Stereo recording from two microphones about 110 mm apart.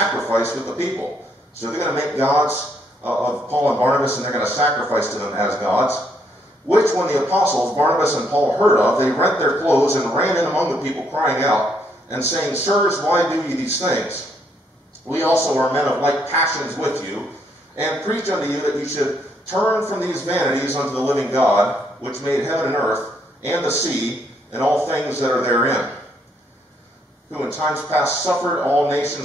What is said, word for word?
sacrifice with the people. So they're going to make gods uh, of Paul and Barnabas, and they're going to sacrifice to them as gods. Which, when the apostles, Barnabas and Paul, heard of, they rent their clothes and ran in among the people, crying out, and saying, Sirs, why do ye these things? We also are men of like passions with you, and preach unto you that you should turn from these vanities unto the living God, which made heaven and earth, and the sea, and all things that are therein, who in times past suffered all nations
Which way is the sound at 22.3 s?
15° right (ahead or behind).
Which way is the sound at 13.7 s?
20° right (ahead or behind).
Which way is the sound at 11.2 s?
15° right (ahead or behind).